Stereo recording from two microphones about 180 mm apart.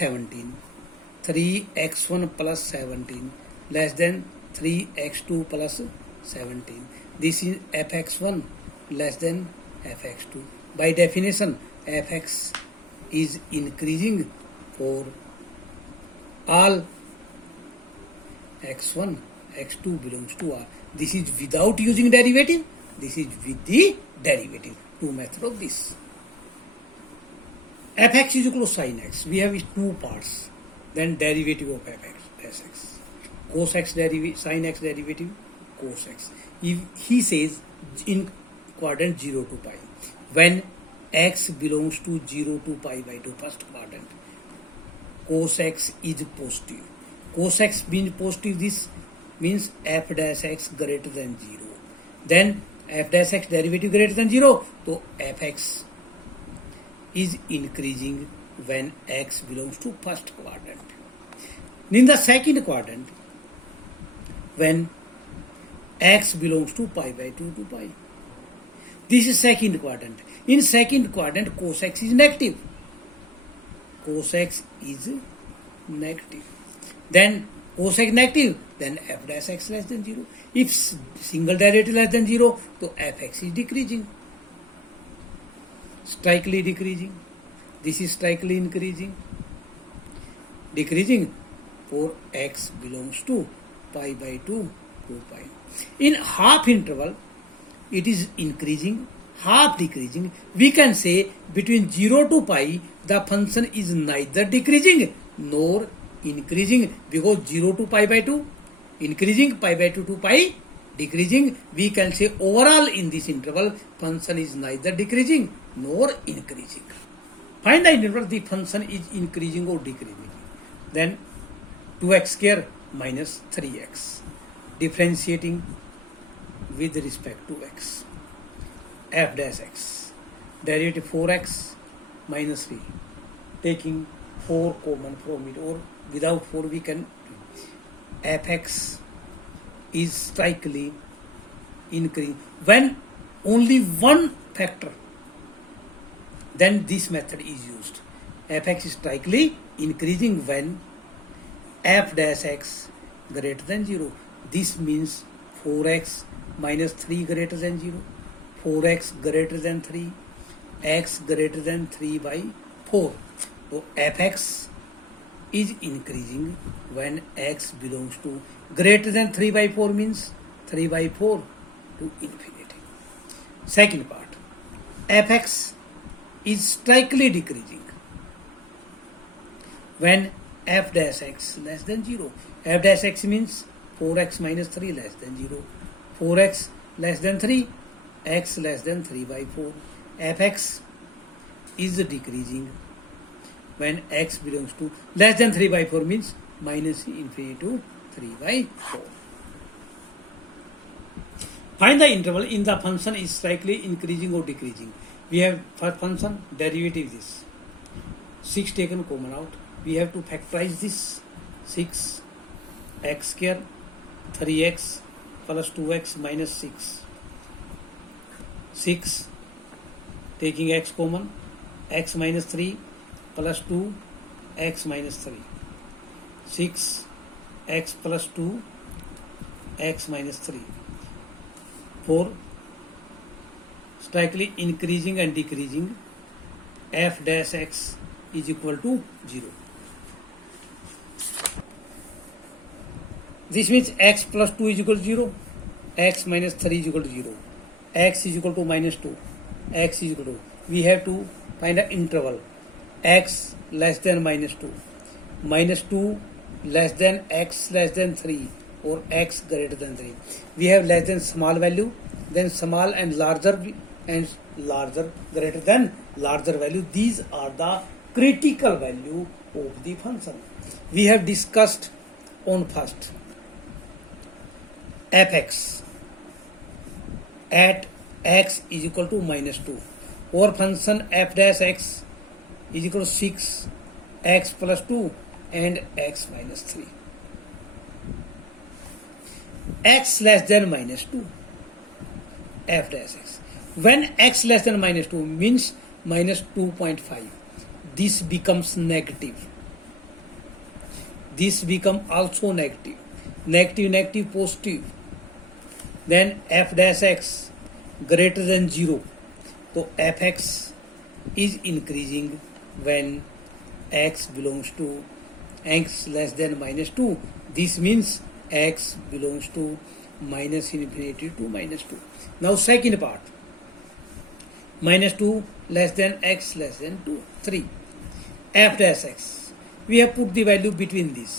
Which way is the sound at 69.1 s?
45° left (ahead or behind).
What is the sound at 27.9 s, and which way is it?
Speech, 50° left (ahead or behind).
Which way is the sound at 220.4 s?
40° left (ahead or behind).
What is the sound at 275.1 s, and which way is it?
Speech, 55° left (ahead or behind).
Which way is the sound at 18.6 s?
50° left (ahead or behind).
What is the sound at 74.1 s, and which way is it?
Speech, 45° left (ahead or behind).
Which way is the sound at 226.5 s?
40° left (ahead or behind).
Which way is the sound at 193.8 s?
50° left (ahead or behind).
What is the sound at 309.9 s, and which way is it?
Speech, 50° left (ahead or behind).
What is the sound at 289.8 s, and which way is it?
Speech, 50° left (ahead or behind).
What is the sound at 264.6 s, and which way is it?
Speech, 50° left (ahead or behind).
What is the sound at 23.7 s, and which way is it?
Speech, 45° left (ahead or behind).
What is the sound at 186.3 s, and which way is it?
Speech, 50° left (ahead or behind).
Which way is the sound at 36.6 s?
50° left (ahead or behind).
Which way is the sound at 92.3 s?
50° left (ahead or behind).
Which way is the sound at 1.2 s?
50° left (ahead or behind).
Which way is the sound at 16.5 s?
50° left (ahead or behind).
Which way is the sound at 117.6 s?
55° left (ahead or behind).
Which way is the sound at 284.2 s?
55° left (ahead or behind).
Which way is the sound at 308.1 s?
50° left (ahead or behind).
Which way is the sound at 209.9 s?
45° left (ahead or behind).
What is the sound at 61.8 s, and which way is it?
Speech, 45° left (ahead or behind).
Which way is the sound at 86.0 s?
45° left (ahead or behind).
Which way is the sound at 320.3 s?
50° left (ahead or behind).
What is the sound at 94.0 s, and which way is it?
Speech, 50° left (ahead or behind).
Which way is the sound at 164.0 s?
55° left (ahead or behind).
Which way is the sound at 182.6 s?
55° left (ahead or behind).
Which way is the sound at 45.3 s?
45° left (ahead or behind).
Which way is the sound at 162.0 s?
70° left (ahead or behind).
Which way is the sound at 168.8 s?
50° left (ahead or behind).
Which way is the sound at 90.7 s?
45° left (ahead or behind).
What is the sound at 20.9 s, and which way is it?
Speech, 50° left (ahead or behind).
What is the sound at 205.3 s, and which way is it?
Speech, 45° left (ahead or behind).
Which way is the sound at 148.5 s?
55° left (ahead or behind).